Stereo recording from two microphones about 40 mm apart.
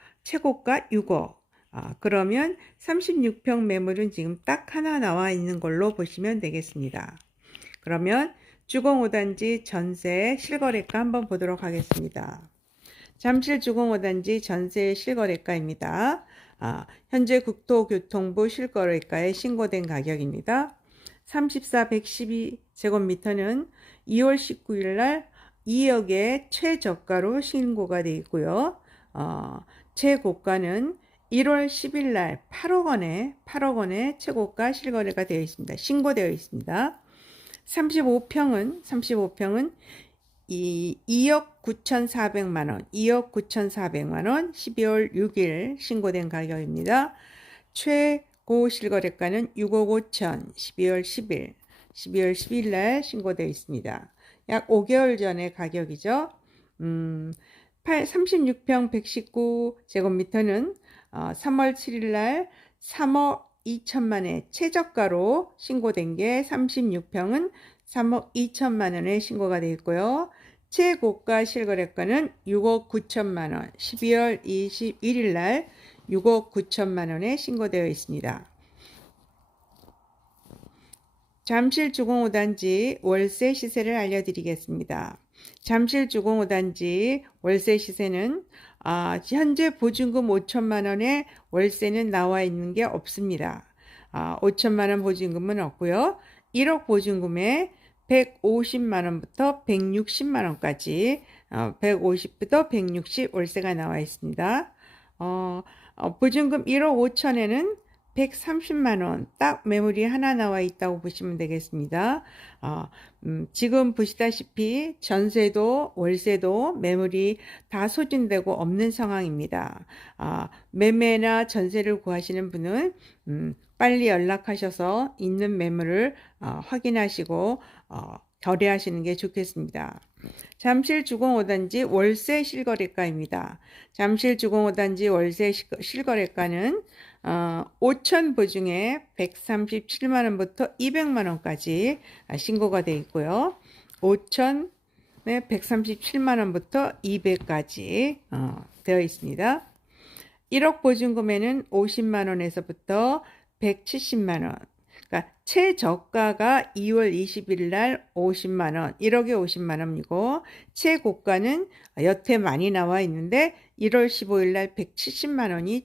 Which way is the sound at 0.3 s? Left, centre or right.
Right.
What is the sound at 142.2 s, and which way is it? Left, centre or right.
Speech, right.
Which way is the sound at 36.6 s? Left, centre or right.
Right.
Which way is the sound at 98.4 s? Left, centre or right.
Centre.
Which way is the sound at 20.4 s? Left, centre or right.
Right.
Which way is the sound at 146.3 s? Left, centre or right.
Centre.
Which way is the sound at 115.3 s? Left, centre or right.
Right.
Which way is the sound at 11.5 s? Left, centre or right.
Right.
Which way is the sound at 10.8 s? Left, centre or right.
Right.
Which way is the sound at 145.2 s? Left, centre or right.
Right.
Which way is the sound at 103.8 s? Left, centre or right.
Right.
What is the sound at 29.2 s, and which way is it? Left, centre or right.
Speech, right.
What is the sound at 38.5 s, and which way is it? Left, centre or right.
Speech, right.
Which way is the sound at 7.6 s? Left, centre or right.
Right.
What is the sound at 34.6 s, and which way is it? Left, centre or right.
Speech, centre.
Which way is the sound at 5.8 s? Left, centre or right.
Right.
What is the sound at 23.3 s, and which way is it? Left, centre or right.
Speech, right.